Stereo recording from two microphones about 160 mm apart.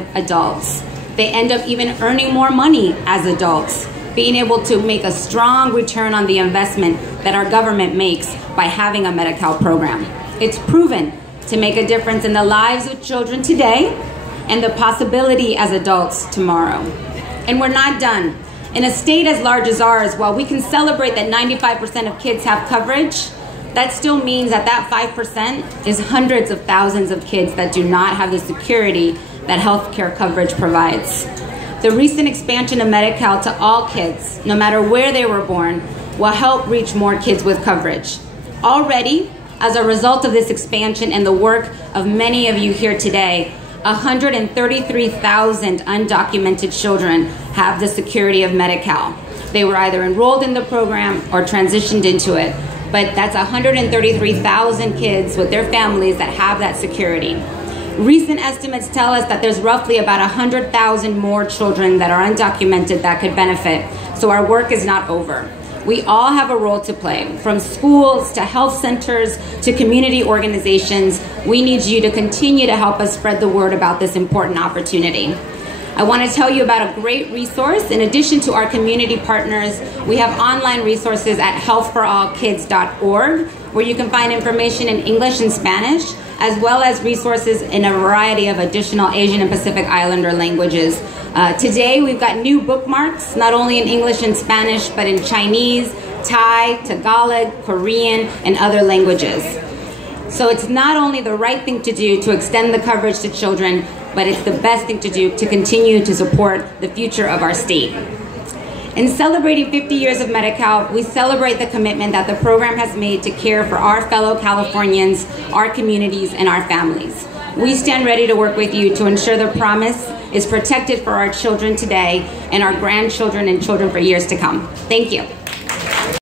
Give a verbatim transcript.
adults. They end up even earning more money as adults, being able to make a strong return on the investment that our government makes by having a Medi-Cal program. It's proven to make a difference in the lives of children today and the possibility as adults tomorrow. And we're not done. In a state as large as ours, while we can celebrate that ninety-five percent of kids have coverage, that still means that that five percent is hundreds of thousands of kids that do not have the security that healthcare coverage provides. The recent expansion of Medi-Cal to all kids, no matter where they were born, will help reach more kids with coverage. Already, as a result of this expansion and the work of many of you here today, one hundred thirty-three thousand undocumented children have the security of Medi-Cal. They were either enrolled in the program or transitioned into it, but that's one hundred thirty-three thousand kids with their families that have that security. Recent estimates tell us that there's roughly about one hundred thousand more children that are undocumented that could benefit, so our work is not over. We all have a role to play, from schools to health centers to community organizations. We need you to continue to help us spread the word about this important opportunity. I want to tell you about a great resource. In addition to our community partners, we have online resources at health for all kids dot org, where you can find information in English and Spanish, as well as resources in a variety of additional Asian and Pacific Islander languages. Uh, today, we've got new bookmarks, not only in English and Spanish, but in Chinese, Thai, Tagalog, Korean, and other languages. So it's not only the right thing to do to extend the coverage to children, but it's the best thing to do to continue to support the future of our state. In celebrating fifty years of Medi-Cal, we celebrate the commitment that the program has made to care for our fellow Californians, our communities, and our families. We stand ready to work with you to ensure the promise is protected for our children today and our grandchildren and children for years to come. Thank you.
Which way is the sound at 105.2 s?
40° right (ahead or behind).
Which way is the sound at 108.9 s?
40° right (ahead or behind).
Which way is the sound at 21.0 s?
35° right (ahead or behind).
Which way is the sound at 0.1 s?
40° right (ahead or behind).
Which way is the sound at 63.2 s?
35° right (ahead or behind).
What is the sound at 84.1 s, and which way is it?
A woman's voice, 40° right (ahead or behind).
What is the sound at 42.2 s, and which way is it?
A woman's voice, 35° right (ahead or behind).